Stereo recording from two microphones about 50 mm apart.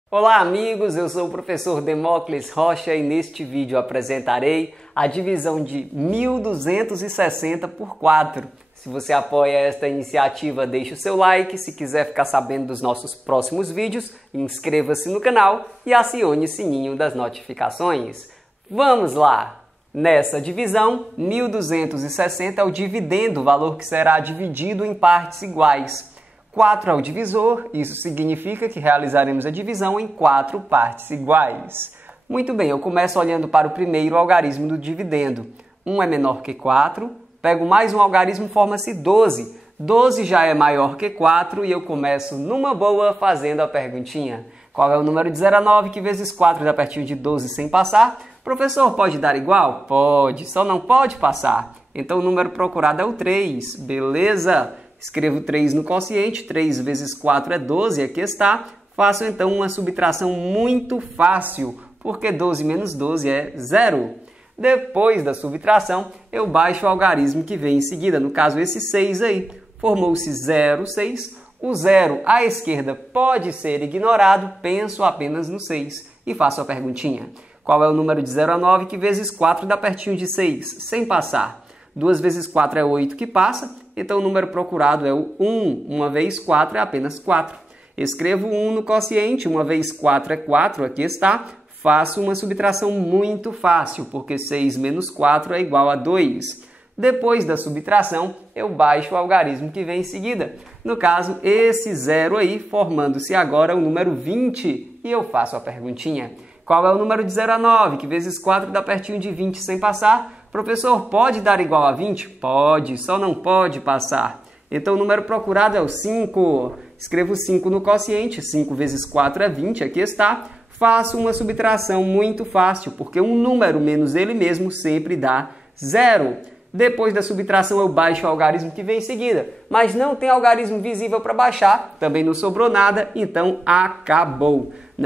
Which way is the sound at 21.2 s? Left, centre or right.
Centre.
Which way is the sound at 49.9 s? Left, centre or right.
Right.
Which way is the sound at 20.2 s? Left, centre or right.
Centre.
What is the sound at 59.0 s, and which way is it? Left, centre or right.
Speech, centre.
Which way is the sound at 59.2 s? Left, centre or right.
Centre.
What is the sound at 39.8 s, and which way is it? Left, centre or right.
A man's voice, centre.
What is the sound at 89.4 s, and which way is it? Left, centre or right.
Speech, centre.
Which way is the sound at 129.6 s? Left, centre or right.
Centre.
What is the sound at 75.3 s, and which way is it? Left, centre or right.
Speech, centre.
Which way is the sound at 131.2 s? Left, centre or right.
Centre.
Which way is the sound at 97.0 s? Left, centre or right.
Right.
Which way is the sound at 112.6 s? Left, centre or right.
Right.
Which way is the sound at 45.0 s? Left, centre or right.
Right.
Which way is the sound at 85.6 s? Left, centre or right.
Centre.